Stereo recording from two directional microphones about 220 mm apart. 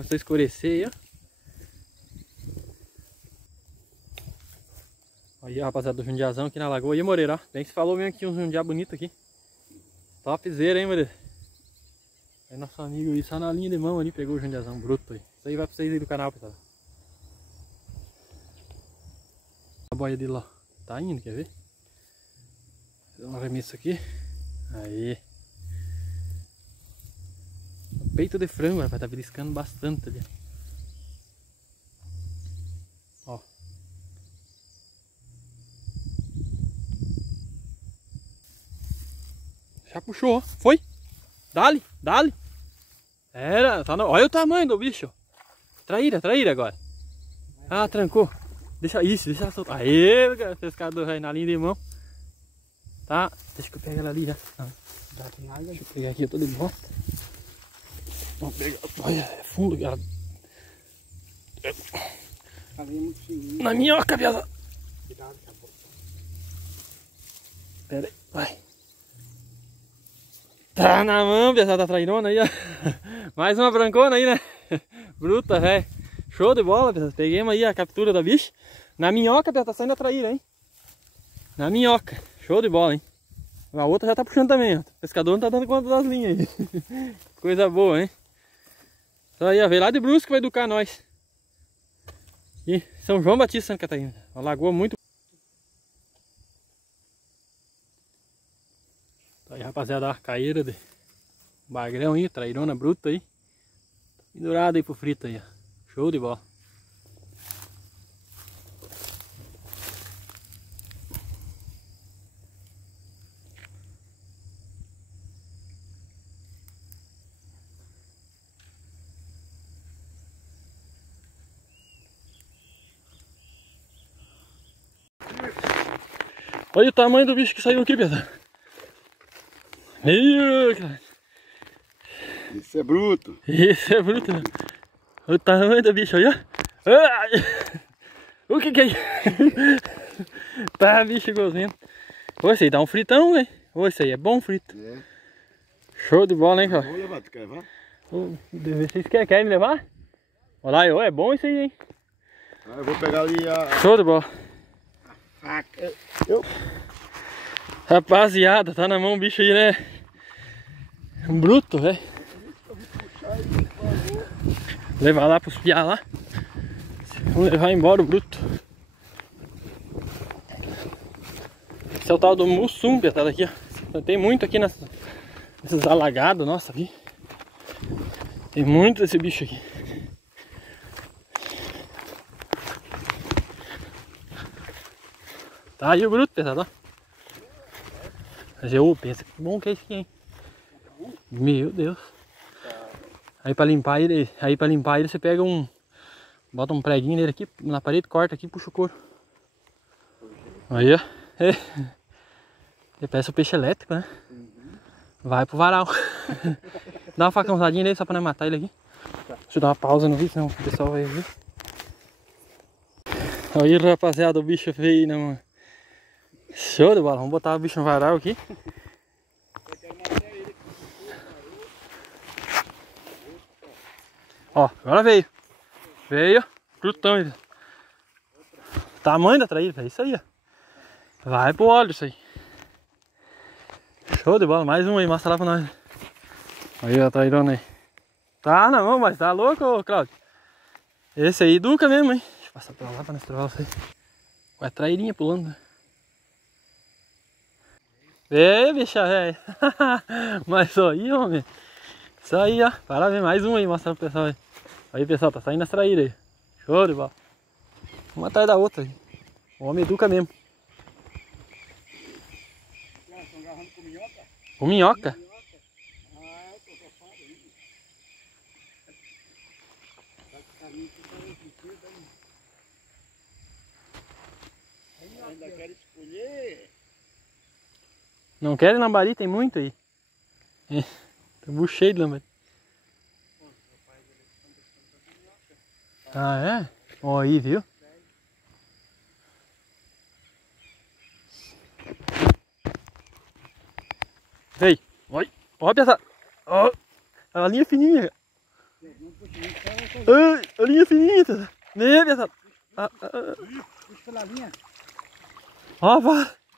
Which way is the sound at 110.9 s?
25° right (ahead or behind).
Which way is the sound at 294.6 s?
5° left (ahead or behind).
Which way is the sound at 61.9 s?
5° right (ahead or behind).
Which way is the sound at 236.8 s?
5° left (ahead or behind).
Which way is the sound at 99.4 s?
10° left (ahead or behind).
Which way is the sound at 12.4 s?
5° right (ahead or behind).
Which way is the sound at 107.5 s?
Centre (ahead or behind).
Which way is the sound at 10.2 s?
5° right (ahead or behind).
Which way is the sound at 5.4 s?
5° right (ahead or behind).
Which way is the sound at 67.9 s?
10° right (ahead or behind).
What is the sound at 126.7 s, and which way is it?
Speech, 10° left (ahead or behind).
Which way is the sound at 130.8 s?
5° left (ahead or behind).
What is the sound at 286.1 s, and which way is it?
Speech, 20° left (ahead or behind).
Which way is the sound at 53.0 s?
5° left (ahead or behind).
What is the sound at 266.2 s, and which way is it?
Frog, 40° left (ahead or behind).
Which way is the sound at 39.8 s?
Centre (ahead or behind).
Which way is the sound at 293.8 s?
45° left (ahead or behind).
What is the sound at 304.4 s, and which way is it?
Rowboat, 15° left (ahead or behind).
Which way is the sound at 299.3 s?
35° left (ahead or behind).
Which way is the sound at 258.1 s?
15° right (ahead or behind).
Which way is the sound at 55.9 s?
20° left (ahead or behind).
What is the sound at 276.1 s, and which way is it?
Speech, 35° left (ahead or behind).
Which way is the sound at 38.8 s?
10° right (ahead or behind).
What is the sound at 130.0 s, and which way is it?
Speech, centre (ahead or behind).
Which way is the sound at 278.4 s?
Centre (ahead or behind).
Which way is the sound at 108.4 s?
20° right (ahead or behind).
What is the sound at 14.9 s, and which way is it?
Cricket, 15° right (ahead or behind).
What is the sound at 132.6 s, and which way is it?
Speech, 10° left (ahead or behind).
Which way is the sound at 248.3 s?
Centre (ahead or behind).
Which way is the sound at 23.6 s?
Centre (ahead or behind).